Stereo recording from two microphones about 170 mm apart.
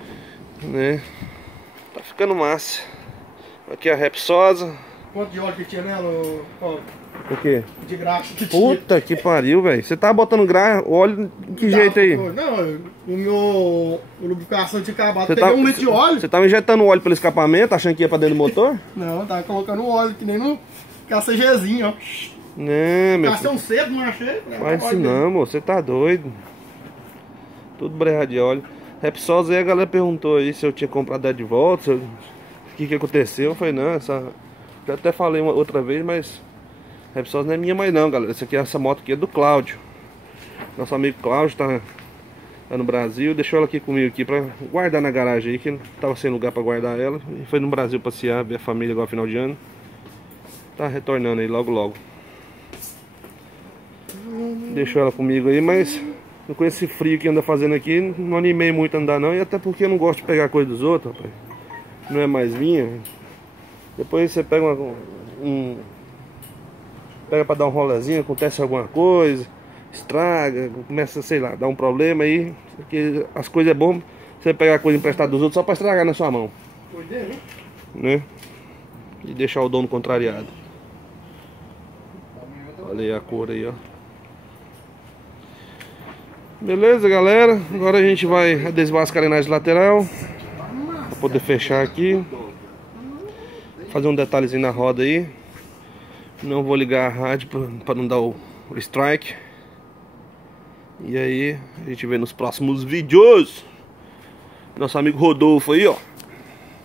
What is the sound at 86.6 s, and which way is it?
Speech, centre (ahead or behind).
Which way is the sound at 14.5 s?
50° left (ahead or behind).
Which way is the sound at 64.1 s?
10° right (ahead or behind).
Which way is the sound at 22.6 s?
Centre (ahead or behind).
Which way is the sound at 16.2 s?
10° left (ahead or behind).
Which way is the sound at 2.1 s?
5° left (ahead or behind).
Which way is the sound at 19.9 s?
25° left (ahead or behind).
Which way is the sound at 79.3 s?
Centre (ahead or behind).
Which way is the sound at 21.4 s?
45° left (ahead or behind).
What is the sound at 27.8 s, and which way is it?
Speech, centre (ahead or behind).